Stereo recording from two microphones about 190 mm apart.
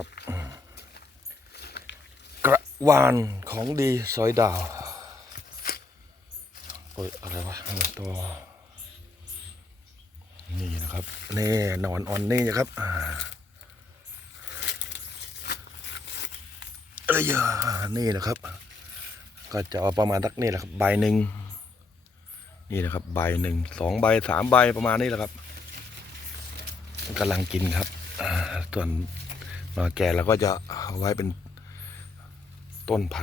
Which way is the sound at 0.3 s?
15° right (ahead or behind).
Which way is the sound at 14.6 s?
70° left (ahead or behind).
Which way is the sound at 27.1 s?
5° right (ahead or behind).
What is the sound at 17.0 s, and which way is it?
Speech, 10° right (ahead or behind).